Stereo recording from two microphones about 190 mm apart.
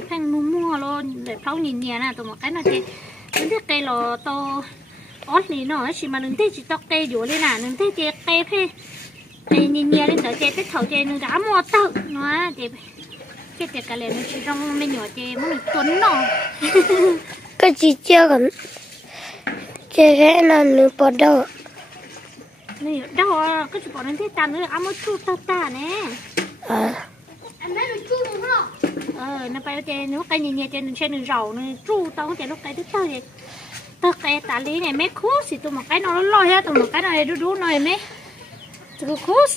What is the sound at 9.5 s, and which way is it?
Child singing, 60° left (ahead or behind).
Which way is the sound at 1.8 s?
Centre (ahead or behind).